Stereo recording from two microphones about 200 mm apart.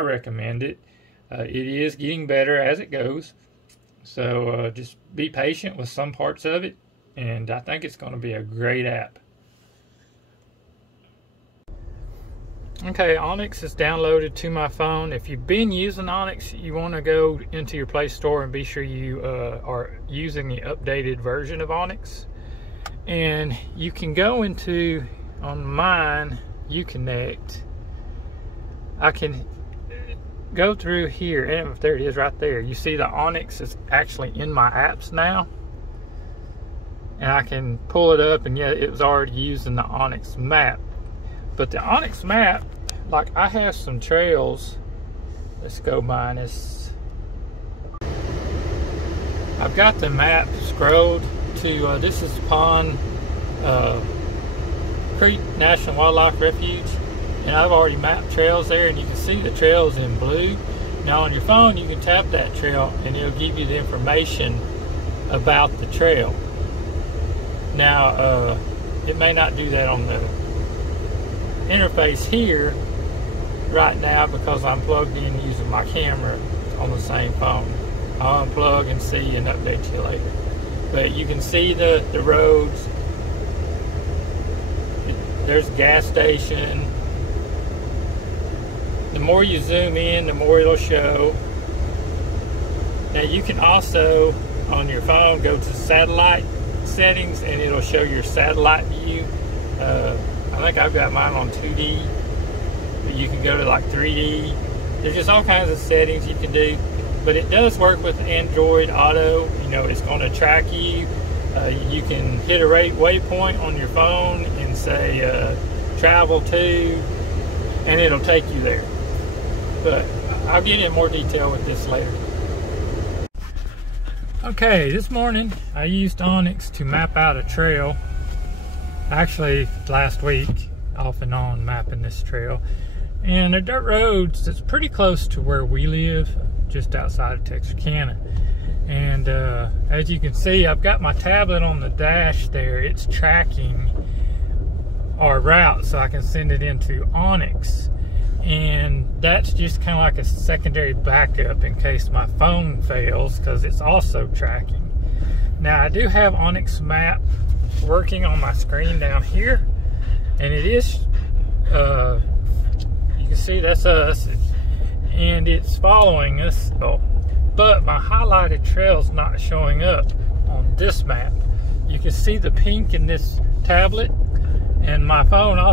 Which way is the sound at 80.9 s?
30° right (ahead or behind).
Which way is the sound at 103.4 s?
25° right (ahead or behind).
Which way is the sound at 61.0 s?
30° right (ahead or behind).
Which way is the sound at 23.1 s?
10° right (ahead or behind).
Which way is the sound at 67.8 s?
30° right (ahead or behind).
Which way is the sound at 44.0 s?
25° right (ahead or behind).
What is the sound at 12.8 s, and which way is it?
Speech, 10° right (ahead or behind).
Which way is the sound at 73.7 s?
25° right (ahead or behind).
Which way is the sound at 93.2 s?
40° right (ahead or behind).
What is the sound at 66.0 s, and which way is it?
Speech, 30° right (ahead or behind).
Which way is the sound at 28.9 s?
15° right (ahead or behind).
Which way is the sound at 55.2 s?
30° right (ahead or behind).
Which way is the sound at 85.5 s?
30° right (ahead or behind).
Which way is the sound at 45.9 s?
25° right (ahead or behind).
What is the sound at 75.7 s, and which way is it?
Speech, 30° right (ahead or behind).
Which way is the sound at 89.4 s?
35° right (ahead or behind).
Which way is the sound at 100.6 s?
25° right (ahead or behind).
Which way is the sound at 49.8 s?
15° right (ahead or behind).